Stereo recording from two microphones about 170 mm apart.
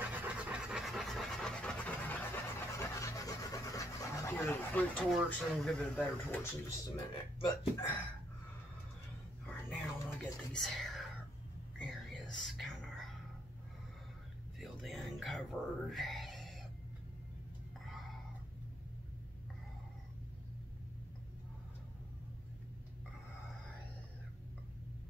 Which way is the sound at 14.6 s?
Centre (ahead or behind).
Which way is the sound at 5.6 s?
5° left (ahead or behind).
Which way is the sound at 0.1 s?
10° right (ahead or behind).